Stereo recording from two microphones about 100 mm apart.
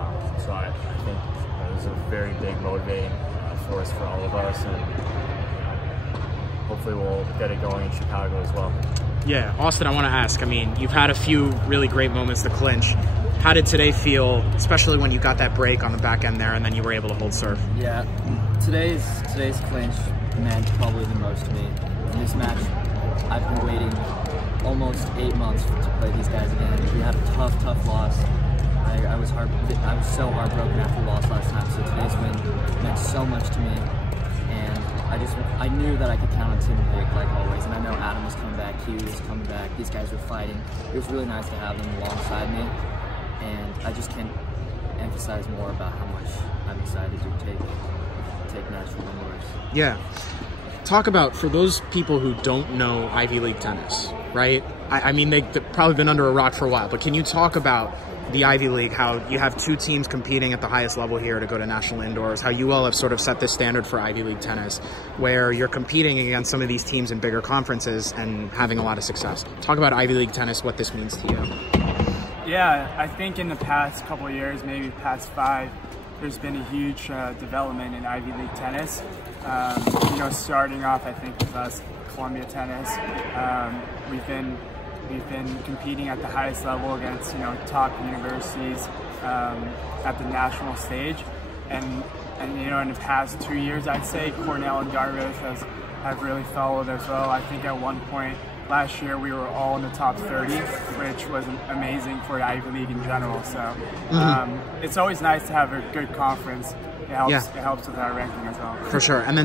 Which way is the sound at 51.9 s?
50° left (ahead or behind).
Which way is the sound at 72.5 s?
5° left (ahead or behind).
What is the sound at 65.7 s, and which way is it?
Speech, 35° left (ahead or behind).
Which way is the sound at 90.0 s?
Centre (ahead or behind).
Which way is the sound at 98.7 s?
Centre (ahead or behind).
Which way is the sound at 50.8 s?
50° left (ahead or behind).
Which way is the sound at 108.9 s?
35° left (ahead or behind).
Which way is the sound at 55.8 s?
45° left (ahead or behind).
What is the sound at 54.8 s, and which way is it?
Speech, 35° left (ahead or behind).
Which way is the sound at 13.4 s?
20° left (ahead or behind).